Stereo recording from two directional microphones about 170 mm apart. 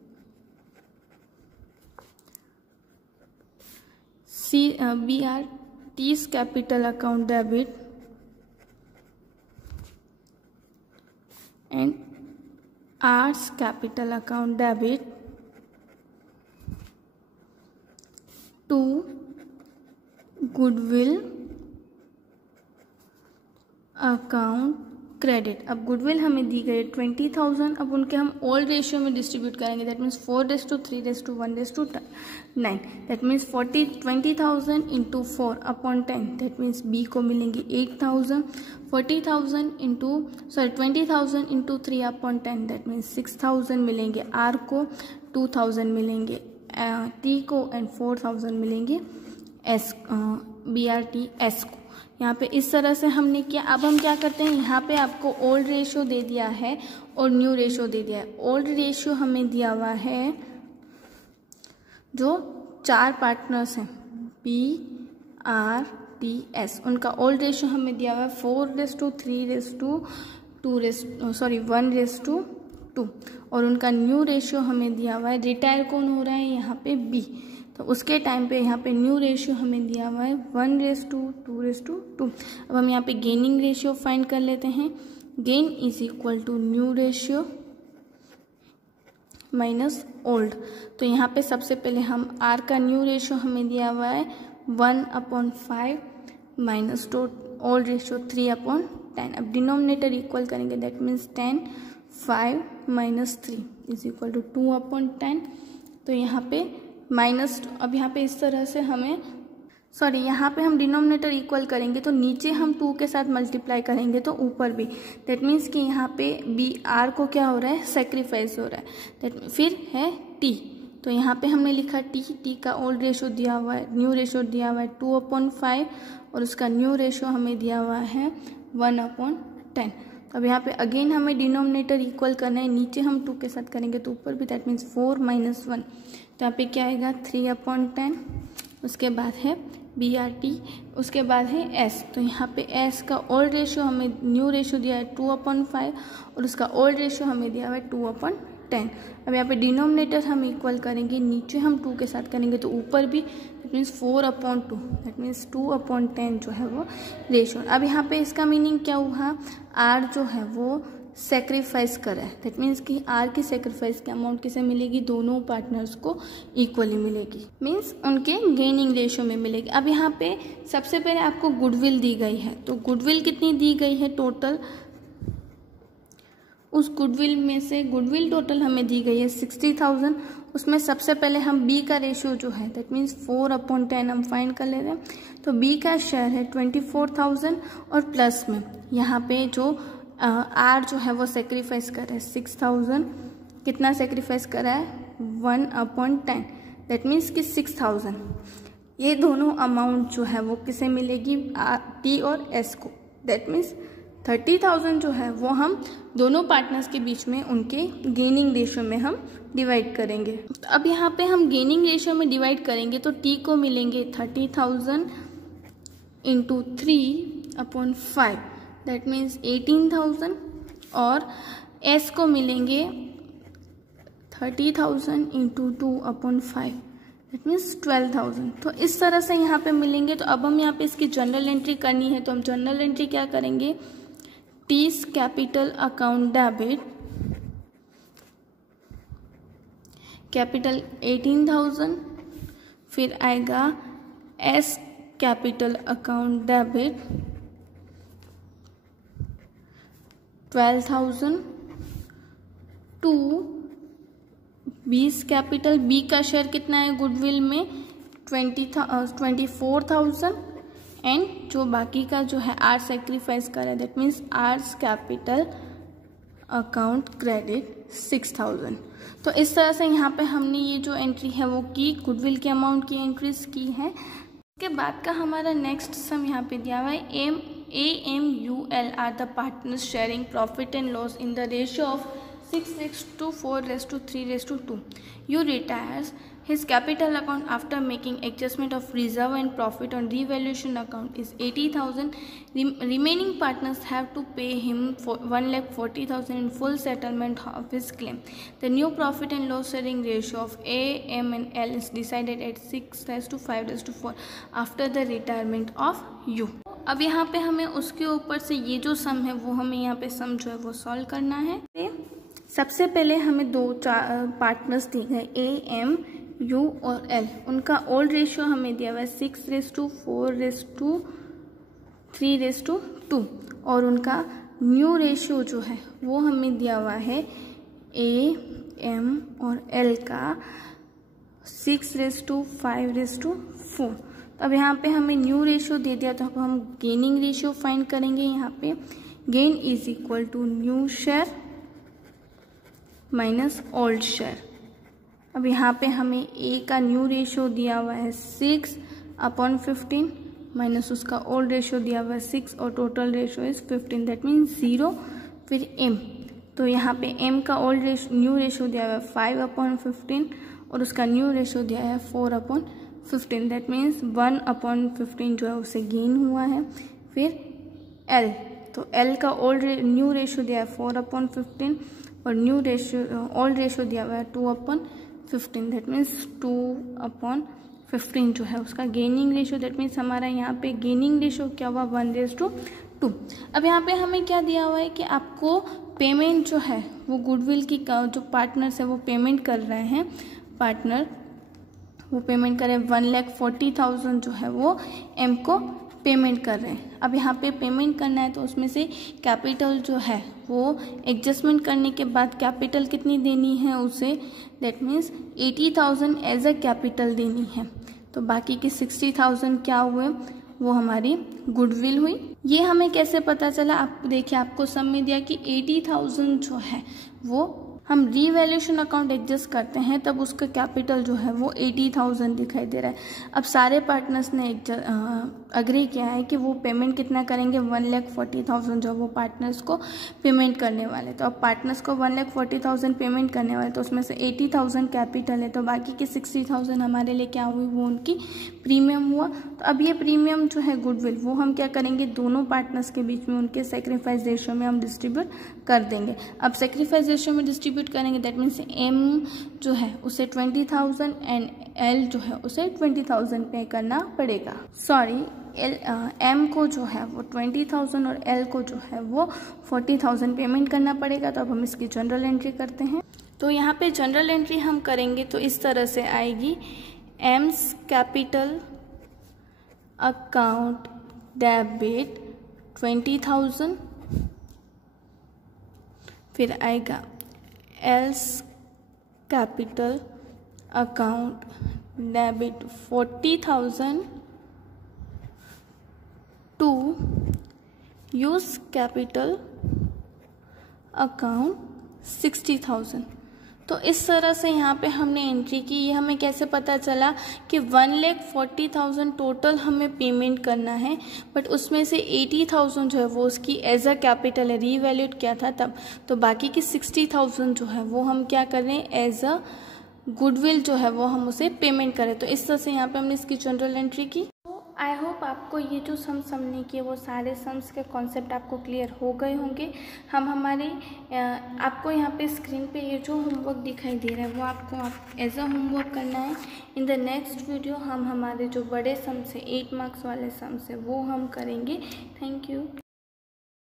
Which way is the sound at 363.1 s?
10° right (ahead or behind).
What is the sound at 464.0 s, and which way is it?
A woman's voice, 35° right (ahead or behind).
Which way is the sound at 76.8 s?
20° right (ahead or behind).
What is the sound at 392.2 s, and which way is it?
Speech, 20° right (ahead or behind).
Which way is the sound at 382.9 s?
20° right (ahead or behind).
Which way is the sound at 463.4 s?
30° right (ahead or behind).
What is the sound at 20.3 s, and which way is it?
A woman's voice, 25° right (ahead or behind).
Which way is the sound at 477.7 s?
40° right (ahead or behind).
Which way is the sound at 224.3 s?
25° right (ahead or behind).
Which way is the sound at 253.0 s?
45° right (ahead or behind).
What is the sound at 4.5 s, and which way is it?
A woman's voice, 30° right (ahead or behind).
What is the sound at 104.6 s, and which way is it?
A woman's voice, 35° right (ahead or behind).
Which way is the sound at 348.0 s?
25° right (ahead or behind).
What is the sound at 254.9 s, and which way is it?
A woman's voice, 30° right (ahead or behind).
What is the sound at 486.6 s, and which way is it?
A woman's voice, 40° right (ahead or behind).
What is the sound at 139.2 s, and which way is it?
A woman's voice, 30° right (ahead or behind).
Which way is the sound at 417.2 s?
20° right (ahead or behind).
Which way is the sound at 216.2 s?
25° right (ahead or behind).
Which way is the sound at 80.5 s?
20° right (ahead or behind).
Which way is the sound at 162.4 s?
20° right (ahead or behind).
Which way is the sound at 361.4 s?
25° right (ahead or behind).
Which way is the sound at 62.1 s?
20° right (ahead or behind).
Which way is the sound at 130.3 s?
20° right (ahead or behind).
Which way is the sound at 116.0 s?
15° right (ahead or behind).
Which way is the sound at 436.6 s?
35° right (ahead or behind).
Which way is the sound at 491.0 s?
30° right (ahead or behind).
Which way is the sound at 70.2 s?
35° right (ahead or behind).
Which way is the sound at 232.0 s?
40° right (ahead or behind).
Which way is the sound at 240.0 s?
30° right (ahead or behind).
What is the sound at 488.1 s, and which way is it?
A woman's voice, 35° right (ahead or behind).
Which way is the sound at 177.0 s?
40° right (ahead or behind).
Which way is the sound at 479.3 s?
35° right (ahead or behind).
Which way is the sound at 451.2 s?
30° right (ahead or behind).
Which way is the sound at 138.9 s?
30° right (ahead or behind).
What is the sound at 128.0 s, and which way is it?
Speech, 40° right (ahead or behind).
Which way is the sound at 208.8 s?
15° right (ahead or behind).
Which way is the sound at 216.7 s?
40° right (ahead or behind).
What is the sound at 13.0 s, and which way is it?
A woman's voice, 25° right (ahead or behind).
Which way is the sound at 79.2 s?
40° right (ahead or behind).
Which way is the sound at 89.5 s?
25° right (ahead or behind).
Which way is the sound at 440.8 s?
15° right (ahead or behind).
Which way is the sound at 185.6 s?
20° right (ahead or behind).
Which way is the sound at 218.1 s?
20° right (ahead or behind).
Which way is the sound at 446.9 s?
35° right (ahead or behind).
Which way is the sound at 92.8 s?
25° right (ahead or behind).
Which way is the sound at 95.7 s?
40° right (ahead or behind).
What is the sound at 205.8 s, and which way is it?
A woman's voice, 35° right (ahead or behind).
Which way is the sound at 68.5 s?
20° right (ahead or behind).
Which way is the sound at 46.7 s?
20° right (ahead or behind).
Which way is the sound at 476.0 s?
40° right (ahead or behind).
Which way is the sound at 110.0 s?
20° right (ahead or behind).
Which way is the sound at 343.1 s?
10° right (ahead or behind).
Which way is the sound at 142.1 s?
30° right (ahead or behind).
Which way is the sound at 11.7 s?
30° right (ahead or behind).